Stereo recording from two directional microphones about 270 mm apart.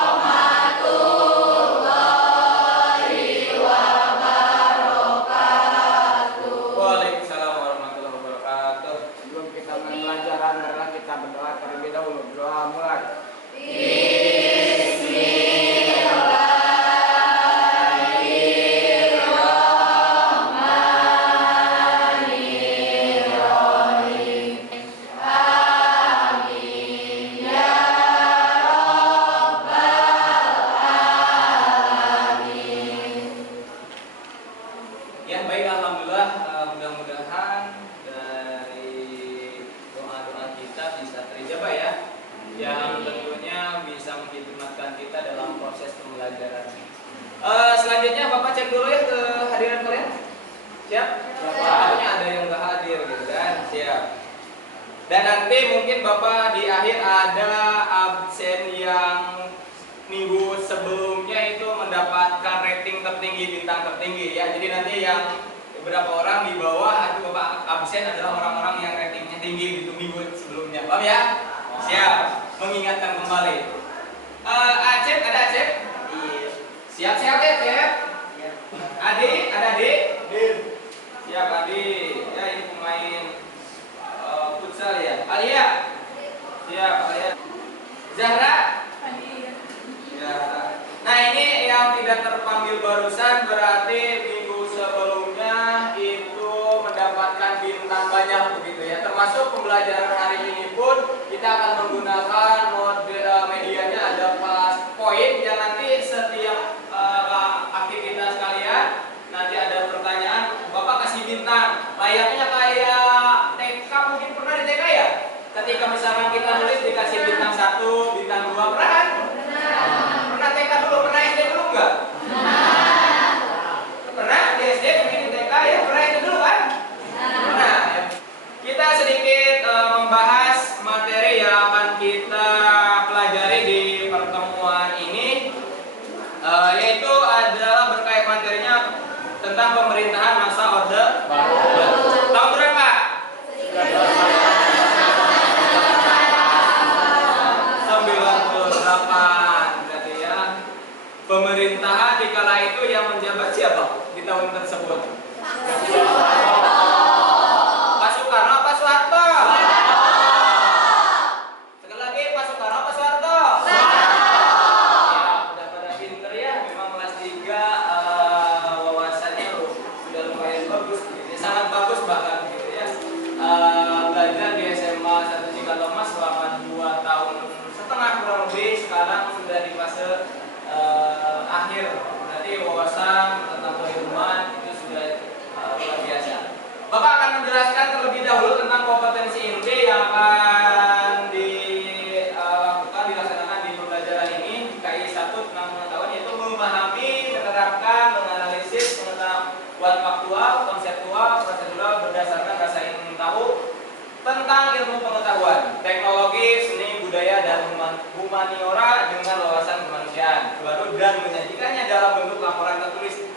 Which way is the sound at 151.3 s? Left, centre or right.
Centre.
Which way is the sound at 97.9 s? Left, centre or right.
Centre.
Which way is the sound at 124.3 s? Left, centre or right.
Centre.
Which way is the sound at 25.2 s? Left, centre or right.
Centre.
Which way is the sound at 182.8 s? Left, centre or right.
Centre.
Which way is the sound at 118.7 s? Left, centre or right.
Centre.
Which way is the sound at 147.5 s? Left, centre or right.
Centre.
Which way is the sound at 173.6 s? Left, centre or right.
Centre.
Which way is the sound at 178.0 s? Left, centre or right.
Centre.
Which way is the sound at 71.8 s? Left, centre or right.
Centre.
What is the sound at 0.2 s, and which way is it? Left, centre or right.
Choir, centre.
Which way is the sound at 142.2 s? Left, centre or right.
Centre.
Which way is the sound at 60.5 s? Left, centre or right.
Centre.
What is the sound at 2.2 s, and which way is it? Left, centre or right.
Choir, centre.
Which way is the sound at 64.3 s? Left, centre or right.
Centre.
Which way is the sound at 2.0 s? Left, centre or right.
Centre.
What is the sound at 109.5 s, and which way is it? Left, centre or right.
Music, centre.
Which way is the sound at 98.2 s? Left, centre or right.
Centre.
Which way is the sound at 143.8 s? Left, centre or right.
Centre.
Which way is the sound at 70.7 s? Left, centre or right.
Centre.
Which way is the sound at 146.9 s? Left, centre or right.
Centre.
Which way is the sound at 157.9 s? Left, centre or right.
Centre.